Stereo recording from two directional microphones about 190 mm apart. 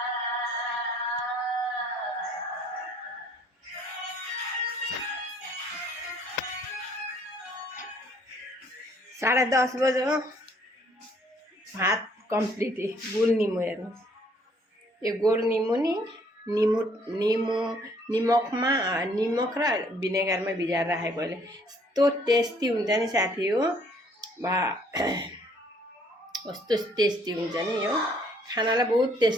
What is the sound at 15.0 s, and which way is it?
A woman's voice, 15° right (ahead or behind).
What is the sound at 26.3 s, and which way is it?
Speech, 20° right (ahead or behind).